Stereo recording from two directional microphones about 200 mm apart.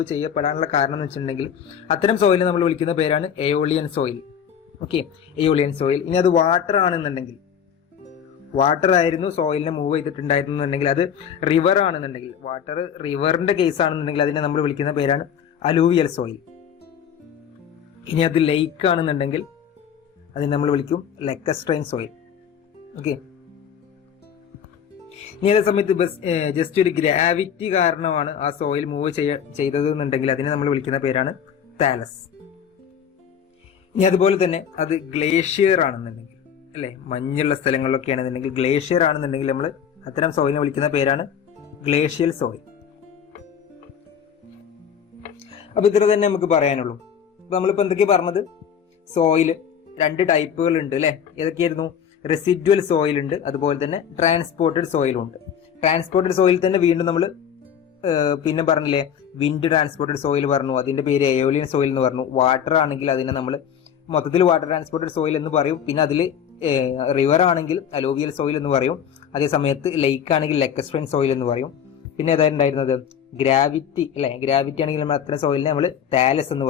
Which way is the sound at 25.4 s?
30° left (ahead or behind).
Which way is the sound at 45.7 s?
30° left (ahead or behind).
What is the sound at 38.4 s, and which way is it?
Speech, 30° left (ahead or behind).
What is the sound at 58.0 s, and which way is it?
Speech, 25° left (ahead or behind).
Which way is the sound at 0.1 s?
30° left (ahead or behind).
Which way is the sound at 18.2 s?
30° left (ahead or behind).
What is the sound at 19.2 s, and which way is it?
Speech, 30° left (ahead or behind).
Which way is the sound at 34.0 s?
30° left (ahead or behind).